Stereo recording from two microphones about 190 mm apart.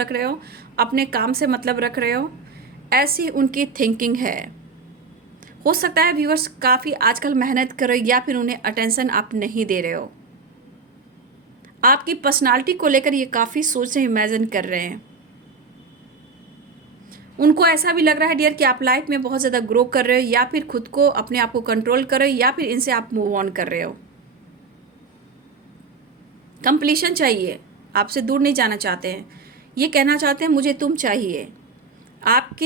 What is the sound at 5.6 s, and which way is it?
A woman's voice, 50° right (ahead or behind).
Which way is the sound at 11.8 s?
50° right (ahead or behind).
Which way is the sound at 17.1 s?
50° right (ahead or behind).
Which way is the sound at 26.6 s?
50° right (ahead or behind).